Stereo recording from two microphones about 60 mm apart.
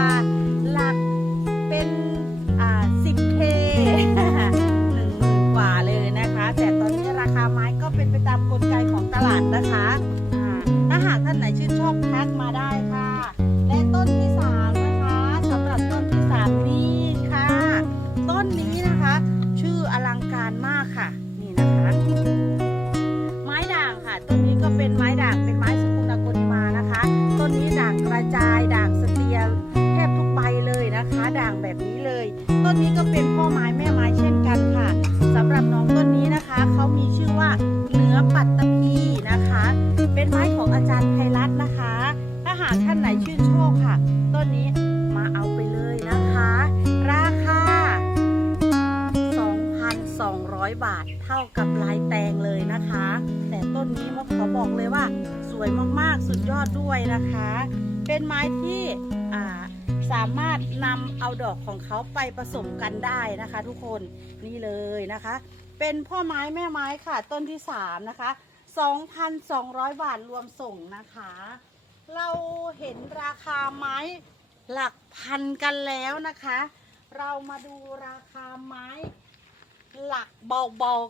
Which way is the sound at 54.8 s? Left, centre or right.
Right.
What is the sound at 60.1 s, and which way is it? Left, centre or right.
Music, right.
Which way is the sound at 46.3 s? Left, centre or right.
Right.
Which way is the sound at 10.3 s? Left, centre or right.
Centre.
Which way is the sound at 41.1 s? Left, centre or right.
Right.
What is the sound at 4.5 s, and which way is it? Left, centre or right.
Music, centre.